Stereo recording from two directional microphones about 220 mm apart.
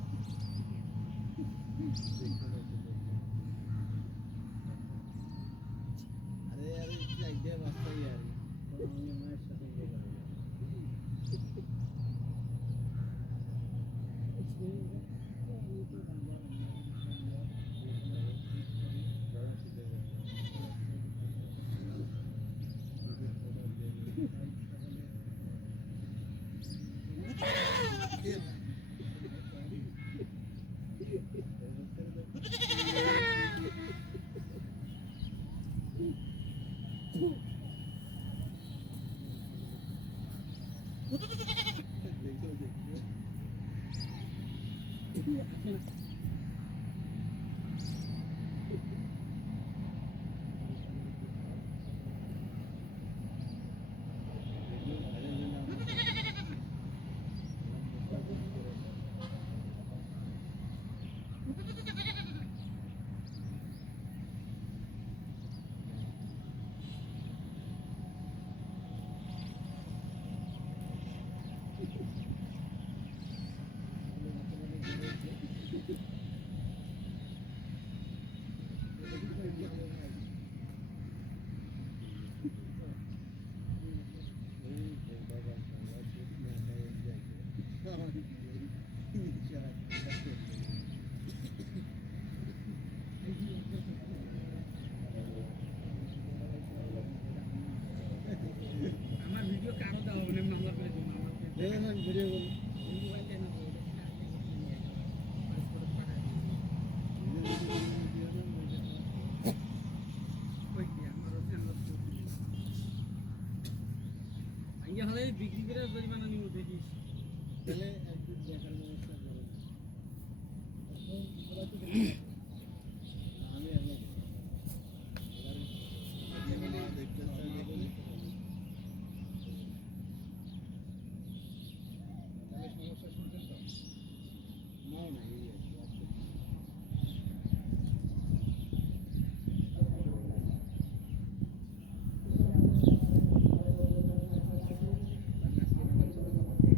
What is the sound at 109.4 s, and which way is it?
Vehicle, 45° right (ahead or behind).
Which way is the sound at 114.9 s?
50° right (ahead or behind).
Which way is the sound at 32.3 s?
30° left (ahead or behind).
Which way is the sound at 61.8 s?
45° right (ahead or behind).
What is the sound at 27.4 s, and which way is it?
Goat, 50° right (ahead or behind).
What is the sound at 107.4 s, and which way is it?
Vehicle, 25° right (ahead or behind).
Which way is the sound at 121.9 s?
35° right (ahead or behind).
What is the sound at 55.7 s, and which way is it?
Goat, 45° right (ahead or behind).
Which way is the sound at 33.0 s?
50° right (ahead or behind).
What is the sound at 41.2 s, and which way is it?
Goat, 30° right (ahead or behind).